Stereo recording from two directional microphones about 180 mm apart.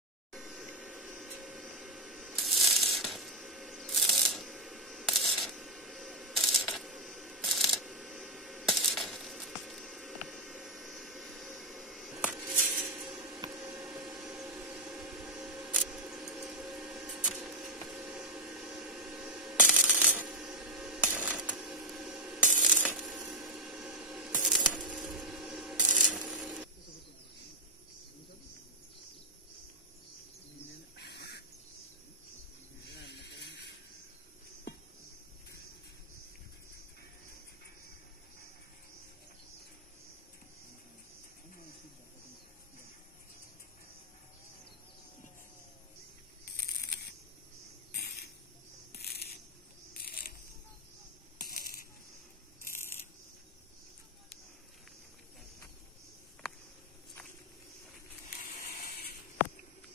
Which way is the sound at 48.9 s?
60° left (ahead or behind).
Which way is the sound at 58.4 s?
45° left (ahead or behind).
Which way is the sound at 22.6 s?
5° right (ahead or behind).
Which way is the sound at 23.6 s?
5° right (ahead or behind).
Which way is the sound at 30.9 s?
65° left (ahead or behind).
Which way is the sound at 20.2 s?
5° right (ahead or behind).